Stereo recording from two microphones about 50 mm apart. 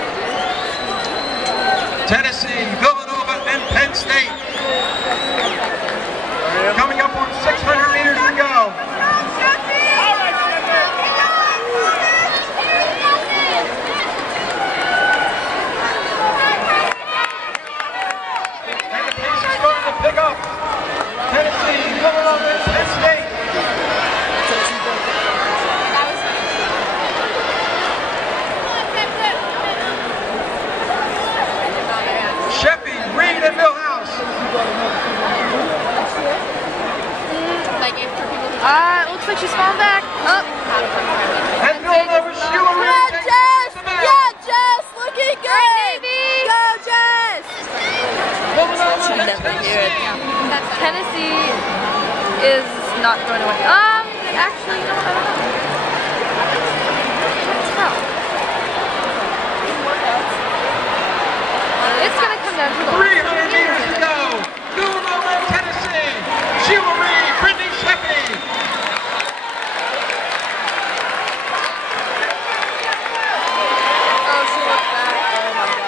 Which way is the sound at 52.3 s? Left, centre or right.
Centre.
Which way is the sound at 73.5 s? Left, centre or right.
Centre.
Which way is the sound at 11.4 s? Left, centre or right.
Left.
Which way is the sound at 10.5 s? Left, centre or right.
Left.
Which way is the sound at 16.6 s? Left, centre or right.
Left.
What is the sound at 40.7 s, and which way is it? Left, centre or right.
Speech, left.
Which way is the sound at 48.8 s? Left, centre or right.
Left.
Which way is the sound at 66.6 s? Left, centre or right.
Centre.